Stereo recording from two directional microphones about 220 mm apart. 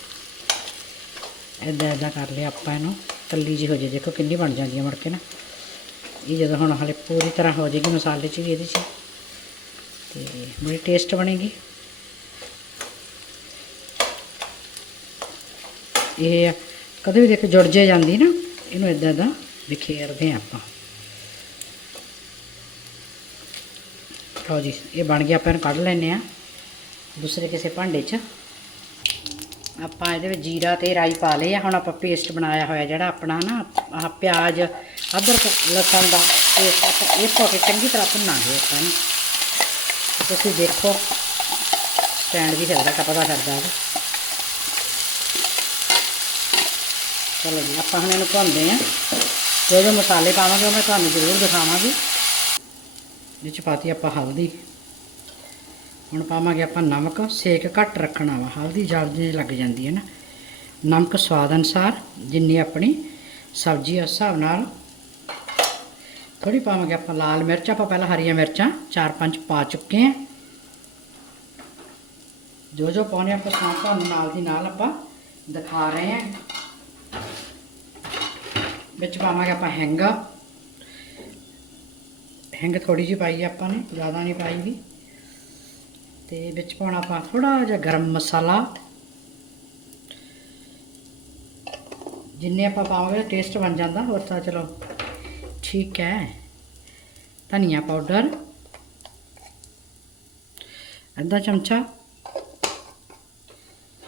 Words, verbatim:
ਇੱਦਾਂ ਇੱਦਾਂ ਕਰ ਲਿਆ ਆਪਾਂ ਇਹਨੂੰ, ਤੱਲੀ ਜਿਹੀ ਹੋ ਜਾਏ। ਦੇਖੋ ਕਿੰਨੀ ਬਣ ਜਾਂਦੀ ਹੈ ਮੁੜ ਕੇ ਨਾ। ਇਹ ਜਦੋਂ ਹੁਣ ਹਾਲੇ ਪੂਰੀ ਤਰ੍ਹਾਂ ਹੋ ਜਾਏਗੀ ਮਸਾਲੇ 'ਚ ਵੀ ਇਹਦੇ 'ਚ, ਤੇ ਬੜੀ ਟੇਸਟ ਬਣੇਗੀ। ਇਹ ਕਦੇ ਵੀ ਦੇਖੋ ਜੁੜ ਜੇ ਜਾਂਦੀ ਨਾ, ਇਹਨੂੰ ਇੱਦਾਂ ਇੱਦਾਂ ਵਿਖੇਰਦੇ ਹਾਂ ਆਪਾਂ। ਲਓ ਜੀ ਇਹ ਬਣ ਗਿਆ, ਆਪਾਂ ਇਹਨੂੰ ਕੱਢ ਲੈਂਦੇ ਹਾਂ ਦੂਸਰੇ ਕਿਸੇ ਭਾਂਡੇ 'ਚ। ਆਪਾਂ ਇਹਦੇ ਵਿੱਚ ਜੀਰਾ ਤੇ ਰਾਈ ਪਾ ਲਏ ਆ। ਹੁਣ ਆਪਾਂ ਪੇਸਟ ਬਣਾਇਆ ਹੋਇਆ ਜਿਹੜਾ ਆਪਣਾ ਨਾ ਆਹ ਪਿਆਜ਼ ਅਦਰਕ ਲਸਣ ਦਾ ਪੇਸਟ, ਆਪਾਂ ਇਹ ਪਾ ਕੇ ਚੰਗੀ ਤਰ੍ਹਾਂ ਭੁੰਨਾਂਗੇ ਆਪਾਂ ਇਹਨੂੰ। ਤੁਸੀਂ ਦੇਖੋ ਸਟੈਂਡ ਵੀ ਹਿਲਦਾ ਤਾਂ ਪਤਾ ਚੱਲਦਾ ਹੈ। ਚਲੋ ਜੀ ਆਪਾਂ ਹੁਣ ਇਹਨੂੰ ਭੁੰਨਦੇ ਹਾਂ। ਜੋ ਜੋ ਮਸਾਲੇ ਪਾਵਾਂਗੇ ਉਹ ਮੈਂ ਤੁਹਾਨੂੰ ਜ਼ਰੂਰ ਦਿਖਾਵਾਂਗੀ। ਇਹ 'ਚ ਪਾਤੀ ਆਪਾਂ ਹਲਦੀ। ਹੁਣ ਪਾਵਾਂਗੇ ਆਪਾਂ ਨਮਕ। ਸੇਕ ਘੱਟ ਰੱਖਣਾ ਵਾ, ਹਲਦੀ ਜਲਦੀ ਲੱਗ ਜਾਂਦੀ ਹੈ ਨਾ। ਨਮਕ ਸਵਾਦ ਅਨੁਸਾਰ, ਜਿੰਨੀ ਆਪਣੀ ਸਬਜ਼ੀ ਉਸ ਹਿਸਾਬ ਨਾਲ। ਥੋੜੀ ਪਾਵਾਂਗੇ ਆਪਾਂ ਲਾਲ ਮਿਰਚ। ਆਪਾਂ ਪਹਿਲਾਂ ਹਰੀਆਂ ਮਿਰਚਾਂ ਚਾਰ ਪੰਜ ਪਾ ਚੁੱਕੇ ਹਾਂ। ਜੋ ਜੋ ਪਾਉਣੇ ਆਪਾਂ ਸਾਂ ਤੁਹਾਨੂੰ ਨਾਲ ਦੀ ਨਾਲ ਆਪਾਂ ਦਿਖਾ ਰਹੇ ਹਾਂ। ਵਿੱਚ ਪਾਵਾਂਗੇ ਆਪਾਂ ਹਿੰਗ। ਹਿੰਗ ਥੋੜੀ ਜਿਹੀ ਪਾਈ ਆਪਾਂ ਨੇ, ਜ਼ਿਆਦਾ ਨਹੀਂ ਪਾਈ ਵੀ। ਤੇ ਵਿੱਚ ਪਾਉਣਾ ਆਪਾਂ ਥੋੜਾ ਜਿਹਾ ਗਰਮ ਮਸਾਲਾ। ਜਿੰਨੇ ਆਪਾਂ ਪਾਵਾਂਗੇ ਟੇਸਟ ਬਣ ਜਾਂਦਾ, ਹੋਰ ਤਾਂ ਚਲੋ ਠੀਕ ਹੈ। ਧਨੀਆ ਪਾਊਡਰ ਅੱਧਾ ਚਮਚਾ।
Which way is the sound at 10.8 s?
30° left (ahead or behind).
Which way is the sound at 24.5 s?
30° left (ahead or behind).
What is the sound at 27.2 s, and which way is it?
Speech, 20° right (ahead or behind).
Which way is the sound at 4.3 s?
20° left (ahead or behind).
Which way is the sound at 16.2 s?
30° left (ahead or behind).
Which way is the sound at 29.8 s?
5° right (ahead or behind).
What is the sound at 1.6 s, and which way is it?
Stir, 25° left (ahead or behind).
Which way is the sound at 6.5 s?
30° left (ahead or behind).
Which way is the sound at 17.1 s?
35° left (ahead or behind).